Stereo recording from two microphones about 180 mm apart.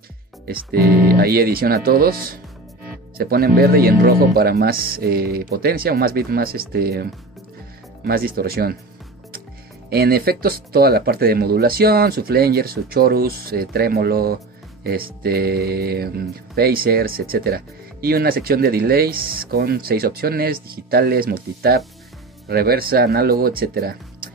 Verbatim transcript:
este, ahí ediciona todos, se pone en verde y en rojo para más eh, potencia o más bit, más, este, más distorsión. En efectos, toda la parte de modulación, su flanger, su chorus, eh, trémolo, este, phasers, etcétera. Y una sección de delays con seis opciones, digitales, multitap, reversa, análogo, etcétera.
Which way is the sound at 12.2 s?
55° right (ahead or behind).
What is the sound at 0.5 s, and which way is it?
Speech, 55° right (ahead or behind).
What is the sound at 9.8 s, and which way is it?
Speech, 60° right (ahead or behind).